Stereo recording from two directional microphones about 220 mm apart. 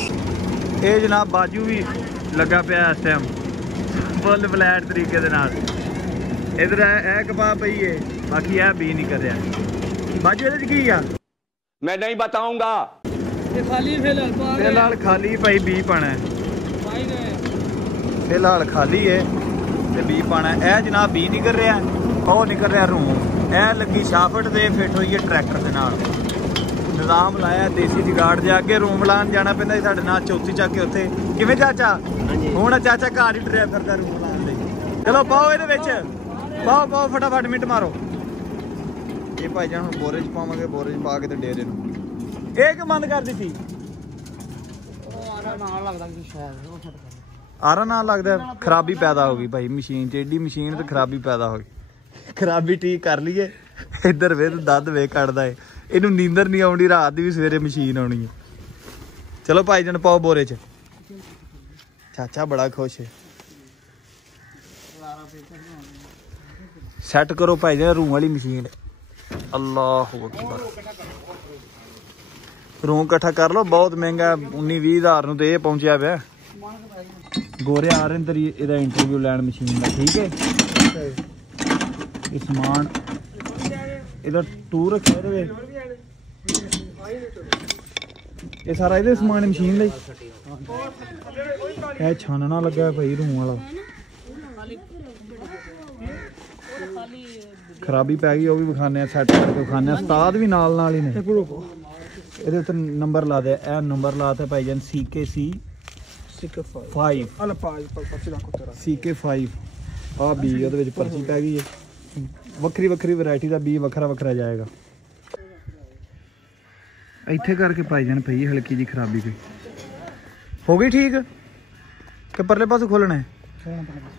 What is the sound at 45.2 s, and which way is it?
Speech, 50° right (ahead or behind).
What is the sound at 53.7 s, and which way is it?
A man's voice, 10° right (ahead or behind).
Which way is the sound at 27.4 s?
Centre (ahead or behind).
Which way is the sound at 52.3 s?
25° right (ahead or behind).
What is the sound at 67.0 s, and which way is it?
Speech, 5° right (ahead or behind).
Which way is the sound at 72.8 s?
15° right (ahead or behind).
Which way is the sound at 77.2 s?
Centre (ahead or behind).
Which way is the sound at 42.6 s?
15° right (ahead or behind).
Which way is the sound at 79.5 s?
Centre (ahead or behind).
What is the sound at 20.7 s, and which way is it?
Speech, 5° right (ahead or behind).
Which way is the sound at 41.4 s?
Centre (ahead or behind).